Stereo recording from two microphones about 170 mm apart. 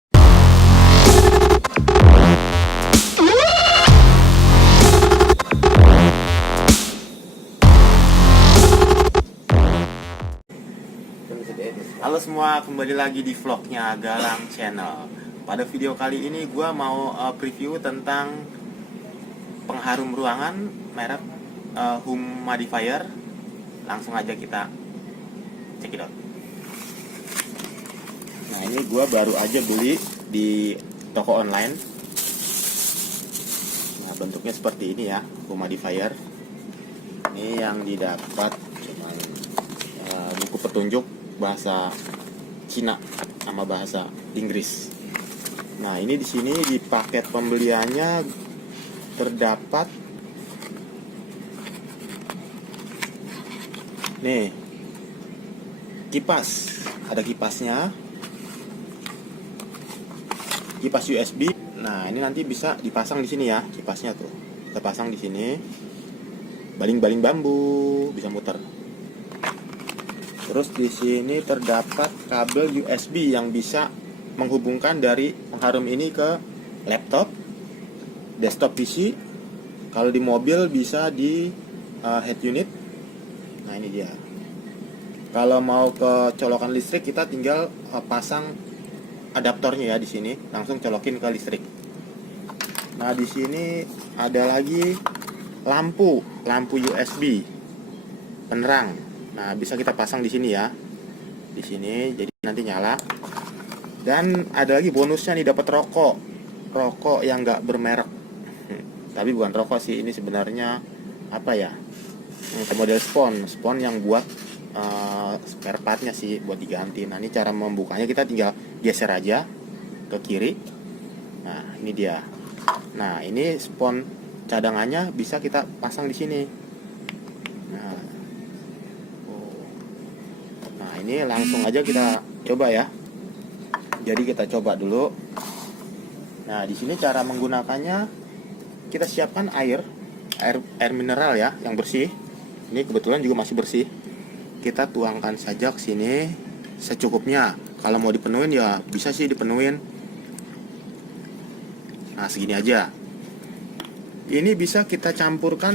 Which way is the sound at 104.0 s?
55° right (ahead or behind).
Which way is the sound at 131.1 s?
45° right (ahead or behind).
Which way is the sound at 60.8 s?
40° right (ahead or behind).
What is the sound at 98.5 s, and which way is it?
Speech, 55° right (ahead or behind).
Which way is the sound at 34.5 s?
40° right (ahead or behind).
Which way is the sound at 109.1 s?
45° right (ahead or behind).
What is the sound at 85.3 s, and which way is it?
Speech, 40° right (ahead or behind).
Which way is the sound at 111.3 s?
45° right (ahead or behind).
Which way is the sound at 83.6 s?
45° right (ahead or behind).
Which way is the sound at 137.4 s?
35° right (ahead or behind).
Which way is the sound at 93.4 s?
50° right (ahead or behind).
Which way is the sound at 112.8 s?
45° right (ahead or behind).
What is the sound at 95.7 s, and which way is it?
Speech, 50° right (ahead or behind).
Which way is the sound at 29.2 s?
50° right (ahead or behind).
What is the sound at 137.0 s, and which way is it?
Speech, 15° right (ahead or behind).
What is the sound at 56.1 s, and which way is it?
Speech, 35° right (ahead or behind).